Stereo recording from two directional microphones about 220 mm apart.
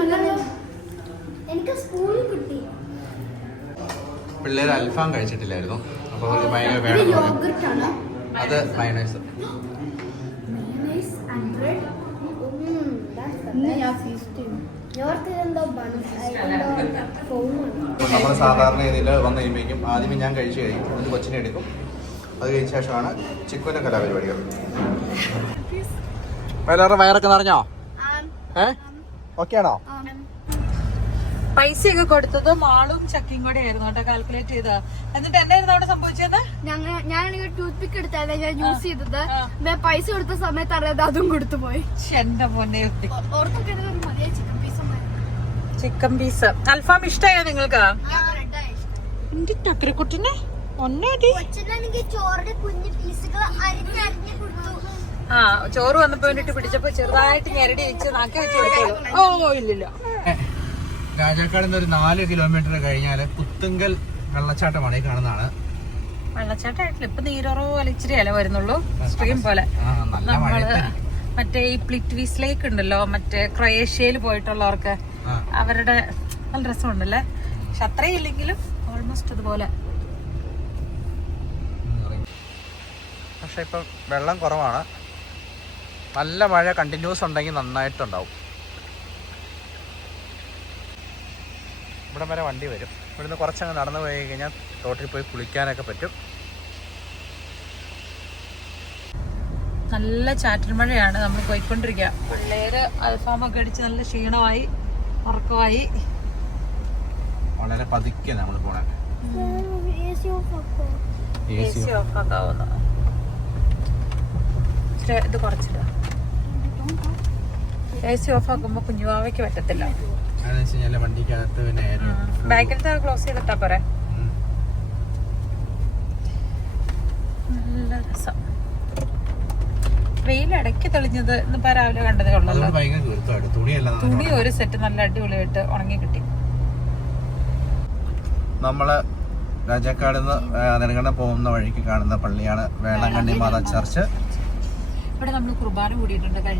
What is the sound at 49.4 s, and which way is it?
Speech, 35° right (ahead or behind).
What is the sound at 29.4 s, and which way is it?
Speech, 15° right (ahead or behind).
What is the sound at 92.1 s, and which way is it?
Speech, 5° right (ahead or behind).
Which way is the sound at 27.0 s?
25° right (ahead or behind).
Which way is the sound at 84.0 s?
Centre (ahead or behind).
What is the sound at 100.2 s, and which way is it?
Speech, centre (ahead or behind).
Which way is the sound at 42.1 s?
35° left (ahead or behind).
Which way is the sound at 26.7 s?
10° right (ahead or behind).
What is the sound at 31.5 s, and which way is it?
A woman's voice, 15° left (ahead or behind).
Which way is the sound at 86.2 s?
5° right (ahead or behind).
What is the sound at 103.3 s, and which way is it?
Speech, 25° left (ahead or behind).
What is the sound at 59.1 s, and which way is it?
Speech, 30° right (ahead or behind).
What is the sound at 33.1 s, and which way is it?
Speech, 35° left (ahead or behind).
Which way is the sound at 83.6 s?
Centre (ahead or behind).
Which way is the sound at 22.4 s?
Centre (ahead or behind).